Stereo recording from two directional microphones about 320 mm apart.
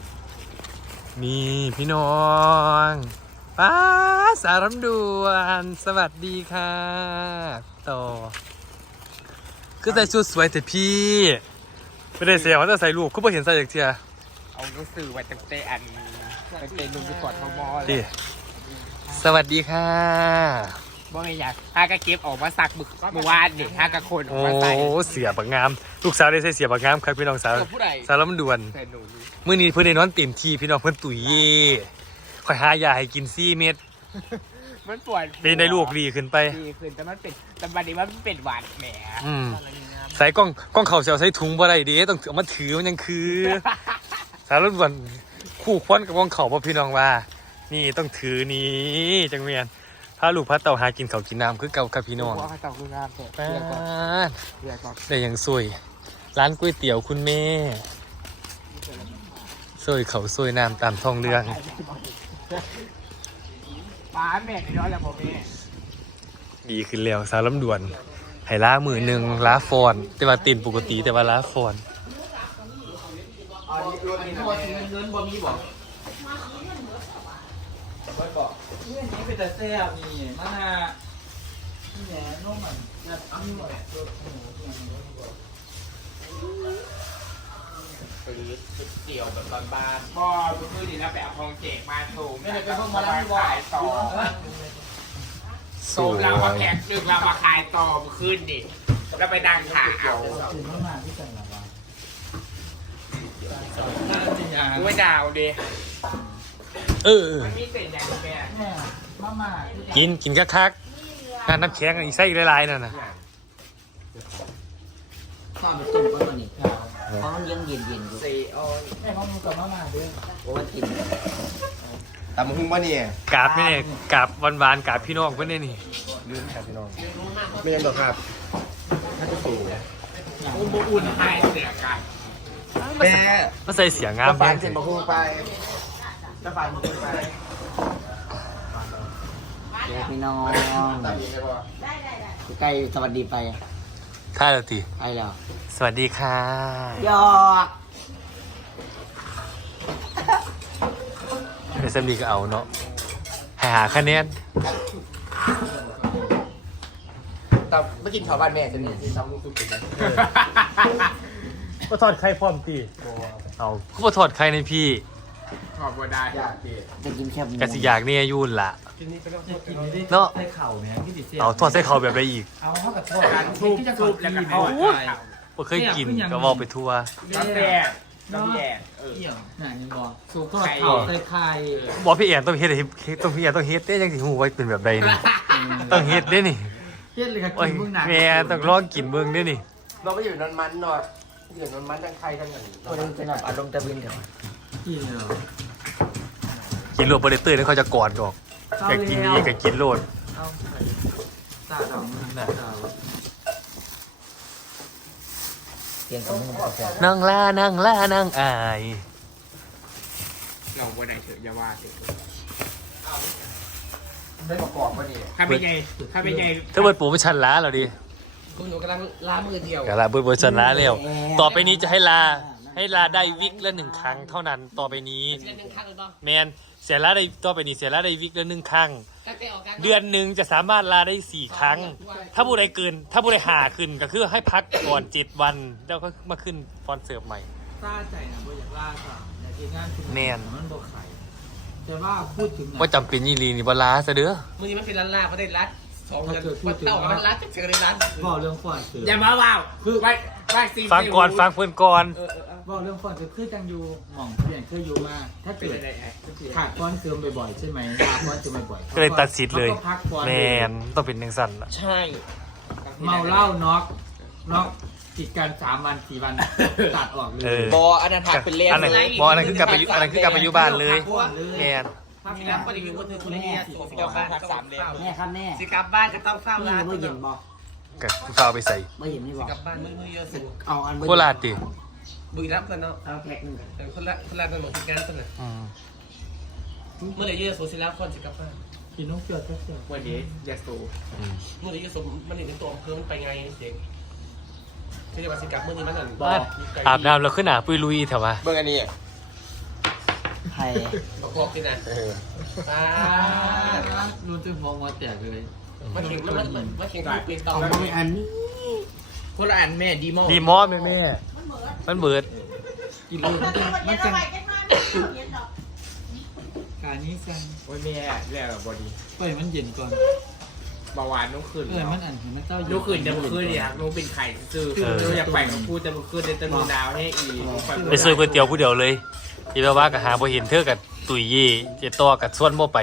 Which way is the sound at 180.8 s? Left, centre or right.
Centre.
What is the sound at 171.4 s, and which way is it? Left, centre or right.
Speech, centre.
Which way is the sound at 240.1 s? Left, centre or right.
Centre.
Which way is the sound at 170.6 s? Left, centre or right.
Right.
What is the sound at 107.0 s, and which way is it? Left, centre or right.
Speech, centre.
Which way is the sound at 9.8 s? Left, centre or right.
Centre.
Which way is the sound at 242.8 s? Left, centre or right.
Centre.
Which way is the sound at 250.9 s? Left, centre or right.
Centre.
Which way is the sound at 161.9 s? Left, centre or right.
Centre.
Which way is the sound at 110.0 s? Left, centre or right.
Centre.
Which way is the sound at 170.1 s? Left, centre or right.
Centre.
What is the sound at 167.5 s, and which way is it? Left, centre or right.
Speech, centre.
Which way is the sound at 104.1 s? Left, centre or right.
Right.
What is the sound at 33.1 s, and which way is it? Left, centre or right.
Speech, right.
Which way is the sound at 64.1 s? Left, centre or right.
Centre.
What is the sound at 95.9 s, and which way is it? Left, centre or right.
Speech, centre.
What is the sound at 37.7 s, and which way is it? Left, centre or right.
Speech, centre.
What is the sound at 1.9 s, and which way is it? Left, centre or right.
Speech, centre.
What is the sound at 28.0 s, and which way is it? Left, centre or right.
Speech, centre.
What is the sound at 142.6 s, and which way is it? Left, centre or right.
Speech, centre.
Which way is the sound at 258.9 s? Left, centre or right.
Centre.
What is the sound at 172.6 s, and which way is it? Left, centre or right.
Speech, right.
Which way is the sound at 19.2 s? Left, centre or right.
Centre.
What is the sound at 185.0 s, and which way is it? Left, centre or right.
Snicker, left.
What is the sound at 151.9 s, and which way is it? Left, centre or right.
Speech, centre.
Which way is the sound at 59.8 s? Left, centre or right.
Centre.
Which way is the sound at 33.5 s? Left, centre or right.
Centre.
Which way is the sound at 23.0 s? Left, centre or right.
Right.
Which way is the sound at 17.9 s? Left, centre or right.
Right.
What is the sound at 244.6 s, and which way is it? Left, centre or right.
Speech, right.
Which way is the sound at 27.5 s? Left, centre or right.
Right.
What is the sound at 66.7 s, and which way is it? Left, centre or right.
A man's voice, centre.